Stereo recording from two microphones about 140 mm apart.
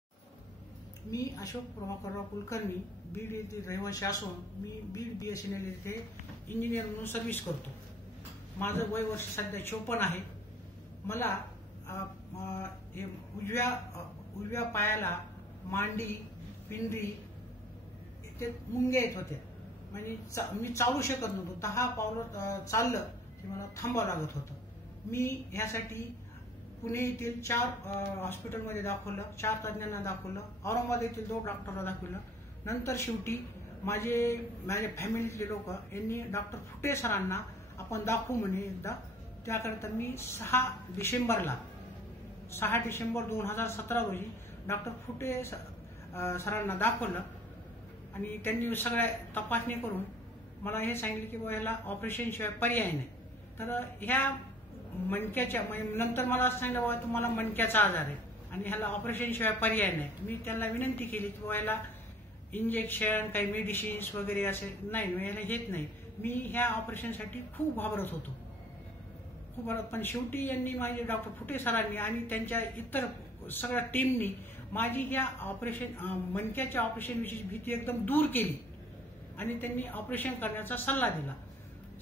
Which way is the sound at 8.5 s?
15° left (ahead or behind).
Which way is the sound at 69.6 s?
15° left (ahead or behind).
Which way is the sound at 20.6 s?
20° left (ahead or behind).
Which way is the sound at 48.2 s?
15° left (ahead or behind).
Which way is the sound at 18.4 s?
20° left (ahead or behind).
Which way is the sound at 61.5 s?
15° left (ahead or behind).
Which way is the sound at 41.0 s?
15° left (ahead or behind).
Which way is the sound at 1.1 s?
25° left (ahead or behind).